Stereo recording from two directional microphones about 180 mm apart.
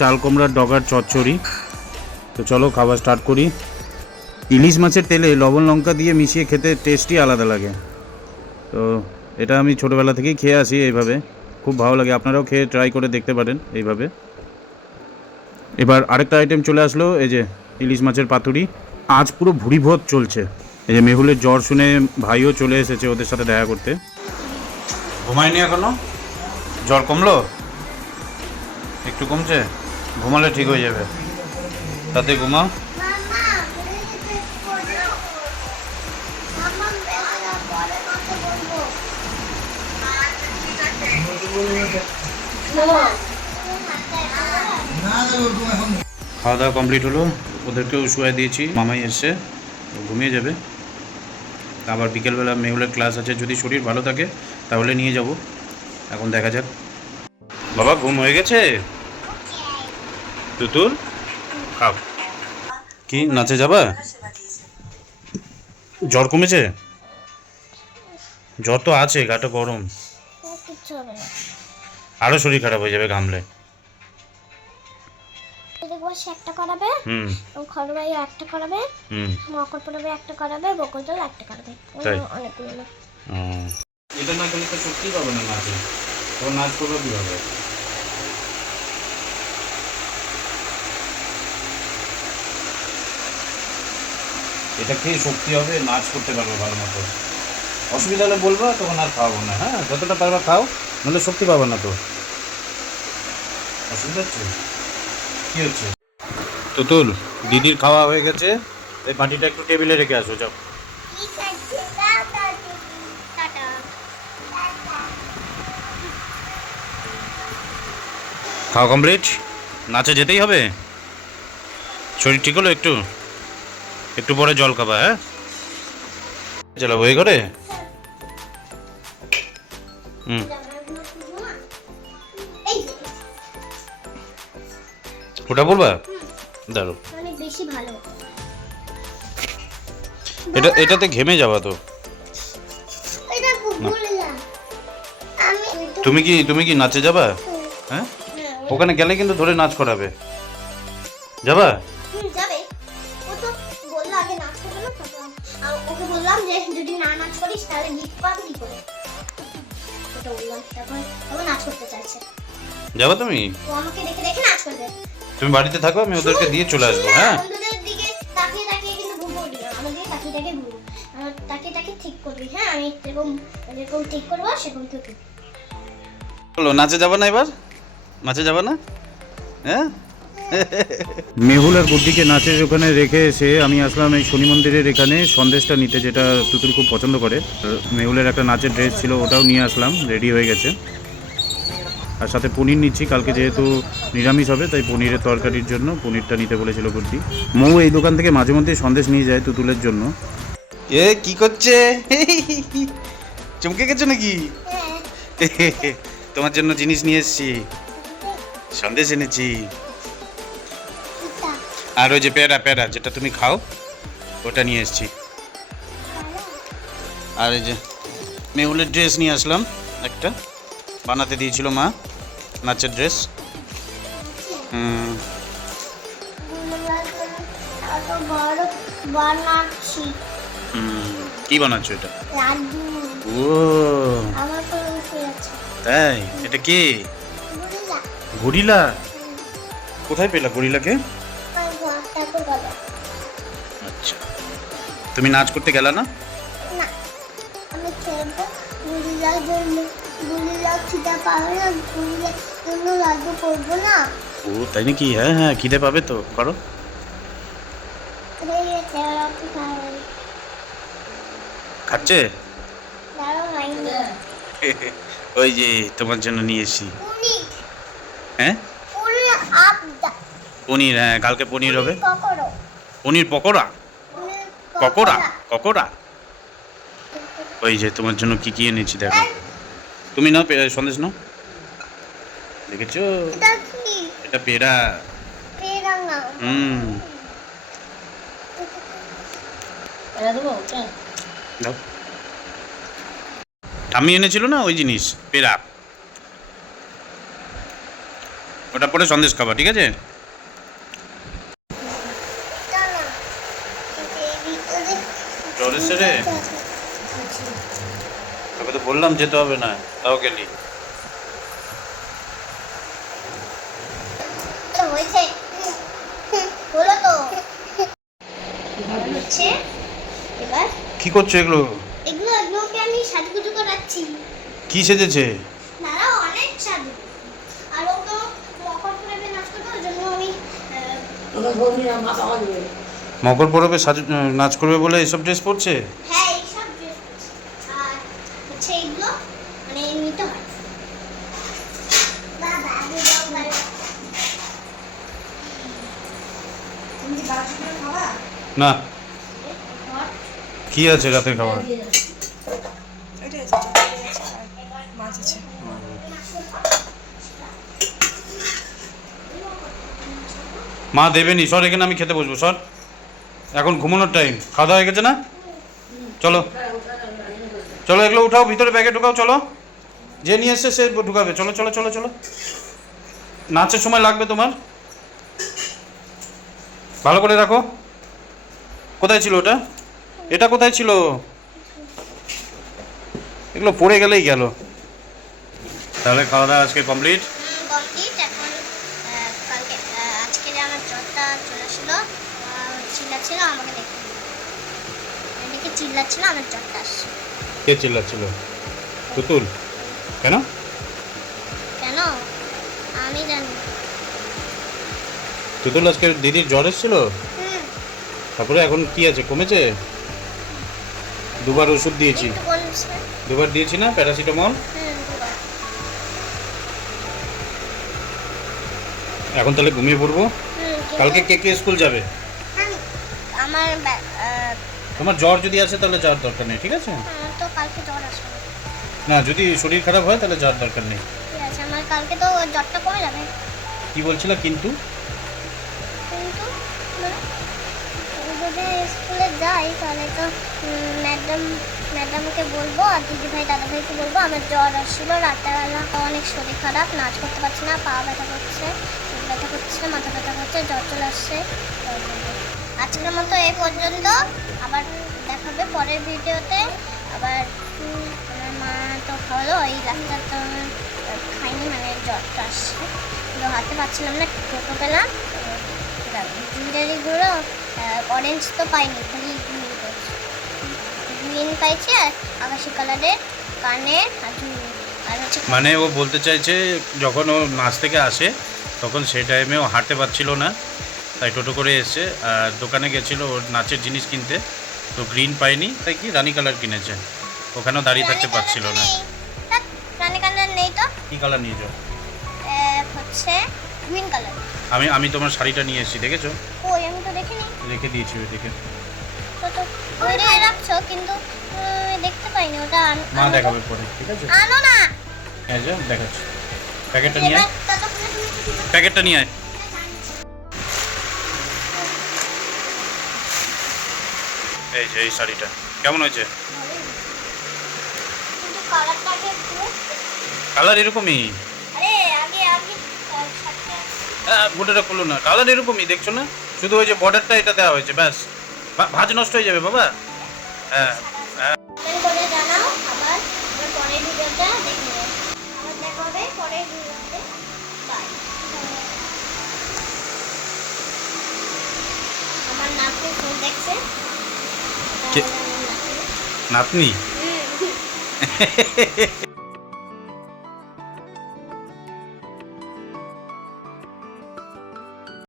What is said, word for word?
চাল কুমড়ার ডগার চচ্চড়ি। তো চলো খাবার স্টার্ট করি। ইলিশ মাছের তেলে লবণ লঙ্কা দিয়ে মিশিয়ে খেতে টেস্টই আলাদা লাগে। তো এটা আমি ছোটোবেলা থেকেই খেয়ে আসি এইভাবে, খুব ভালো লাগে। আপনারাও খেয়ে ট্রাই করে দেখতে পারেন এইভাবে। এবার আরেকটা আইটেম চলে আসলো, এই যে ইলিশ মাছের পাতুরি। আজ পুরো ভুড়ি ভোজ চলছে। এই যে মেহুলের জ্বর শুনে ভাইও চলে এসেছে ওদের সাথে দেখা করতে। ঘুমায়নি এখনো? জ্বর কমলো? একটু কমছে? ঘুমালে ঠিক হয়ে যাবে, তাতে ঘুমাও। খাওয়া দাওয়া কমপ্লিট হলো, ওদেরকেও শুয়ে দিয়েছি। মামাই এসছে, ঘুমিয়ে যাবে। আবার বিকেলবেলা মেহুলের ক্লাস আছে, যদি শরীর ভালো থাকে তাহলে নিয়ে যাব। এখন দেখা যাক। বাবা ঘুম হয়ে গেছে? তুতুল খাও। কি নাচে যাবা? জ্বর কমেছে? জ্বর তো আছে, গাটা গরম, আরো শরীর খারাপ হয়ে যাবে ঘামলে। একটা করাবে, হুম খড়বাই একটা করাবে, হুম মকর পড়বে একটা করাবে, বকরদল একটা করাবে, অনেকগুলো না। এটা না করলে তো সত্যি পাবে না নাচে। তো নাচ করবে কিভাবে? এটা খেয়ে শক্তি হবে, নাচ করতে পারবে ভালো মতো। অসুবিধা হলে বলবো, তখন আর খাওয়াবো না। হ্যাঁ, যতটা পারবা খাও, নাহলে শক্তি পাবে না। তো অসুবিধা হচ্ছে? কি হচ্ছে? তুতুল দিদির খাওয়া হয়ে গেছে, এই বাটিটা একটু টেবিলে রেখে আসো, যাও। খাওয়া কমপ্লিট? নাচে যেতেই হবে? শরীর ঠিক হলো একটু? একটু পরে জল খাবা। হ্যাঁ চলো বই করে। হুম ওটা বলবা? দাঁড়ো, মানে বেশি ভালো। এটা এটাতে ঘেমে যাবা তো। এটা বললাম আমি। তুমি কি তুমি কি নাচে যাবা? হ্যাঁ ওখানে গেলে কিন্তু ধরে নাচ করাবে। যাবা? হুম যাবে। ও তো বলল আগে নাচ করবে না, আর ওকে বললাম যে যদি না নাচ করিস তাহলে গিফট পাবি কি করে। ওটা বললাম, তখন ও নাচ করতে চাইছে। যাবা তুমি? ও আমাকে দেখে দেখে নাচ করবে। তুমি বাড়িতে থাকো, আমি ওদেরকে দিয়ে চলে আসবো। হ্যাঁ ওদের দিকে তাকিয়ে তাকিয়ে কিন্তু ভুল করবি না, আমাদের তাকিয়ে তাকিয়ে ভুল আর তাকিয়ে তাকিয়ে ঠিক করবি। হ্যাঁ আমি এরকম এরকম ঠিক করব, সেরকম ঠিক। বলো নাচে যাবে না? এবার নাচে যাবে না? হ্যাঁ মেহুল আর বুদ্ধিকে নাচের ওখানে রেখে এসে আমি আসলাম এই শনি মন্দিরের এখানে সন্দেশটা নিতে, যেটা তুতুল খুব পছন্দ করে। মেহুলের একটা নাচের ড্রেস ছিল, ওটাও নিয়ে আসলাম, রেডি হয়ে গেছে। আর সাথে পনির নিচ্ছি, কালকে যেহেতু নিরামিষ হবে তাই পনিরের তরকারির জন্য পনিরটা নিতে বলেছিল বুদ্ধি। মৌ এই দোকান থেকে মাঝে মধ্যে সন্দেশ নিয়ে যায় তুতুলের জন্য। এ কি করছে? চমকে গেছো নাকি? তোমার জন্য জিনিস নিয়ে এসেছি, সন্দেশ এনেছি। আর ওই যে পেয়ারা পেয়ারা যেটা তুমি খাও ওটা নিয়ে এসেছি। আর এই যে মেহুলের ড্রেস নিয়ে আসলাম, একটা বানাতে দিয়েছিল মা, নাচের ড্রেস। হুম কি বানাচ্ছ এটা? ও তাই? এটা কি গরিলা? কোথায় পেলা গরিলাকে? আচ্ছা তুমি নাচ করতে গেলা না? ও তাই নাকি? হ্যাঁ হ্যাঁ খিদে পাবে তো, করো। খাচ্ছে? ওই যে তোমার জন্য নিয়ে এসি। হ্যাঁ পনির, হ্যাঁ কালকে পনির হবে। পনির পকোড়া? পকোড়া পকোড়া ওই যে তোমার জন্য কি কি এনেছি দেখো। তুমি নাও সন্দেশ নাও। দেখেছো এটা পেড়া। হুম ঠাম্মি এনেছিল না ওই জিনিস, পেড়া। ওটা পরে সন্দেশ খাবা, ঠিক আছে? জ্বর এসে রে, তোকে তো বললাম যেতে হবে না, তাও গেলি। কি করছো এগুলো? এগুলো এগুলোকে আমি সাজগুজু করাচ্ছি। কি সেজেছে? দাঁড়াও, অনেক সাজু। আর ও তো মকর পরবে নাচ করবে, ওই জন্য আমি মকর পরবে না, মাথা কাটবে। মকর পরবে সাজু নাচ করবে বলে এইসব ড্রেস পরছে? হ্যাঁ, এইসব ড্রেস পরছে। আর হচ্ছে এগুলো মানে নিতে হয়। বাবা আমি দাও ভালো। তুমি কি বাড়ি থেকে খাবা? না। কি আছে রাতের খাবার? এটা আছে, মাছ আছে। মা দেবেনি, সর এখানে, আমি খেতে বসবো, সর। এখন ঘুমানোর টাইম, খাওয়া দাওয়া হয়ে গেছে না? চলো চলো, এগুলো উঠাও, ভিতরে ব্যাগে ঢুকাও, চলো। যে নিয়ে এসছে সে ঢুকাবে, চলো চলো চলো চলো। নাচের সময় লাগবে তোমার, ভালো করে রাখো। কোথায় ছিল ওটা? এটা কোথায় ছিল? এগুলো পড়ে গেলেই গেল। তাহলে খাওয়া দাওয়া আজকে কমপ্লিট। কমপ্লিট। এখন কালকে আজকে যে আমার জ্বরটা চলে আসলো, চিল্লাচ্ছিল আমাকে দেখতে, এদিকে চিল্লাচ্ছিল আমার জ্বরটা আসছে। কে চিল্লাচ্ছিল? তুতুল। কেন কেন আমি জানি। তুতুল আজকে দিদির জ্বর এসেছিল, তারপরে এখন কি আছে, কমেছে? দুবার ওষুধ দিয়েছি, দুবার দিয়েছি না প্যারাসিটামল। এখন তাহলে ঘুমিয়ে পড়বো। কালকে কে কে স্কুল যাবে? আমার তোমার জ্বর যদি আসে তাহলে যাওয়ার দরকার নেই, ঠিক আছে? তো কালকে জ্বর আসবে না, যদি শরীর খারাপ হয় তাহলে যাওয়ার দরকার নেই, ঠিক আছে? আমার কালকে তো জ্বরটা কমে যাবে। কি বলছিলা কিন্তু? কিন্তু যদি স্কুলে যাই তাহলে তো ম্যাডাম ম্যাডামকে বলবো আর দিদি ভাই দাদা ভাইকে বলবো আমার জ্বর আসছিল রাতেরবেলা, অনেক শরীর খারাপ, নাচ করতে পারছি না, পা ব্যথা করছে, চোখ ব্যথা করছে, মাথা ব্যথা করছে, জ্বর চলে আসছে। আজকের মতো এই পর্যন্ত, আবার দেখা হবে পরের ভিডিওতে। আবার আমার মা তো খাওয়ালো, এই রাস্তা তো খাইনি, মানে জ্বরটা আসছে, হাতে পাচ্ছিলাম না, টোটো পেলাম, জুয়েলারিগুলো অরেঞ্জ তো পাইনি, খালি গ্রিন পেয়েছি, গ্রিন পাইছি আর আকাশি কালারের কানের আর আর হচ্ছে। মানে ও বলতে চাইছে যখন ও নাচ থেকে আসে তখন সেই টাইমে ও হাঁটতে পারছিল না, তাই টোটো করে এসছে, আর দোকানে গেছিলো ওর নাচের জিনিস কিনতে, তো গ্রিন পাইনি, তাই কি রানী কালার কিনেছে, ওখানেও দাঁড়িয়ে থাকতে পারছিল না। রানী কালার নেই তো কি কালার নিয়ে যাও? হচ্ছে গ্রিন কালার। আমি আমি তোমার শাড়িটা নিয়ে এসেছি, দেখেছো? ওই আমি তো দেখিনি, রেখে দিয়েছি ওইদিকে। তো ওই রে রাখছো কিন্তু দেখতে পাইনি, ওটা মা দেখাবে পরে, ঠিক আছে? আনো না, এই যে দেখাচ্ছি, প্যাকেটটা নিয়ে আয়, প্যাকেটটা নিয়ে আয়। এই যে এই শাড়িটা কেমন হয়েছে? কিন্তু কালারটা একটু কালার এরকমই, আরে আগে আগে হ্যাঁ বুটেটা খুলো না, কালার এরকমই দেখছো না, শুধু ওই যে বর্ডারটা এটা দেওয়া হয়েছে, ব্যাস। ভাঁজ নষ্ট হয়ে যাবে বাবা। হ্যাঁ হ্যাঁ করে জানাও, আবার পরের ভিডিওটা দেখে আবার দেখা হবে পরের ভিডিওতে। বাই। আমার নাতনি ফোন দেখছে। নাতনি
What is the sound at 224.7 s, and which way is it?
Music, centre (ahead or behind).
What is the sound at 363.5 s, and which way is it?
A man's voice, 5° left (ahead or behind).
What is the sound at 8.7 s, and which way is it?
A man's voice, 10° left (ahead or behind).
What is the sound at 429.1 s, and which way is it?
Speech, 40° left (ahead or behind).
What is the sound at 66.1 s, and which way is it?
Speech, 5° left (ahead or behind).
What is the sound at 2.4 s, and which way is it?
A man's voice, 5° left (ahead or behind).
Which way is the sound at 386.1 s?
15° left (ahead or behind).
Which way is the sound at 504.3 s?
20° right (ahead or behind).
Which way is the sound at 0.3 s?
5° left (ahead or behind).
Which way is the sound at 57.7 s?
Centre (ahead or behind).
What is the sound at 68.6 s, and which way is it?
Speech, 5° left (ahead or behind).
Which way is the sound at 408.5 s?
30° left (ahead or behind).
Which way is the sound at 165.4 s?
Centre (ahead or behind).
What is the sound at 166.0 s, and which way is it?
Speech, 15° left (ahead or behind).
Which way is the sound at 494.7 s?
5° left (ahead or behind).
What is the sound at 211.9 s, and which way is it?
A man's voice, centre (ahead or behind).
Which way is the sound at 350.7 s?
10° right (ahead or behind).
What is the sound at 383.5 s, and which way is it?
A man's voice, 5° right (ahead or behind).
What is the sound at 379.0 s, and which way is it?
A man's voice, centre (ahead or behind).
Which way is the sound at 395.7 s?
15° right (ahead or behind).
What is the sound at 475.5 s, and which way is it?
Speech, centre (ahead or behind).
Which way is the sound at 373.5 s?
5° left (ahead or behind).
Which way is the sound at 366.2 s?
Centre (ahead or behind).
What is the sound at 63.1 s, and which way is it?
Speech, centre (ahead or behind).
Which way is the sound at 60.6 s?
Centre (ahead or behind).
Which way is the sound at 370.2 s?
20° left (ahead or behind).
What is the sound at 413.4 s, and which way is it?
Speech, 30° left (ahead or behind).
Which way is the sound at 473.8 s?
20° right (ahead or behind).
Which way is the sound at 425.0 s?
35° left (ahead or behind).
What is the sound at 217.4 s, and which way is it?
A man's voice, centre (ahead or behind).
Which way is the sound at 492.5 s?
15° right (ahead or behind).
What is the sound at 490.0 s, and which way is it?
Music, 5° right (ahead or behind).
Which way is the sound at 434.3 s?
40° left (ahead or behind).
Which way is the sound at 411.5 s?
30° left (ahead or behind).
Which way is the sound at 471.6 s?
25° right (ahead or behind).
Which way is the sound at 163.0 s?
5° right (ahead or behind).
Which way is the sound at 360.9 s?
5° left (ahead or behind).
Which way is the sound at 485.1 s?
Centre (ahead or behind).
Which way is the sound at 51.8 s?
Centre (ahead or behind).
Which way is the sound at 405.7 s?
25° left (ahead or behind).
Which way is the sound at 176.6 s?
5° left (ahead or behind).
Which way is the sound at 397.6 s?
35° left (ahead or behind).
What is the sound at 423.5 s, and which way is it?
Speech, 15° right (ahead or behind).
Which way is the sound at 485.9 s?
10° right (ahead or behind).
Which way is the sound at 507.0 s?
30° left (ahead or behind).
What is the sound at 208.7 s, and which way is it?
A man's voice, 5° right (ahead or behind).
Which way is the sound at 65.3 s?
Centre (ahead or behind).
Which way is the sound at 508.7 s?
5° right (ahead or behind).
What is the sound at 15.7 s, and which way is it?
A man's voice, 5° left (ahead or behind).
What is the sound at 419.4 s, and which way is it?
Speech, 40° left (ahead or behind).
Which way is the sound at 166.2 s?
5° left (ahead or behind).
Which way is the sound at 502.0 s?
25° right (ahead or behind).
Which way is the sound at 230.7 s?
Centre (ahead or behind).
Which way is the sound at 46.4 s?
Centre (ahead or behind).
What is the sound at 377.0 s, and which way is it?
A man's voice, 5° right (ahead or behind).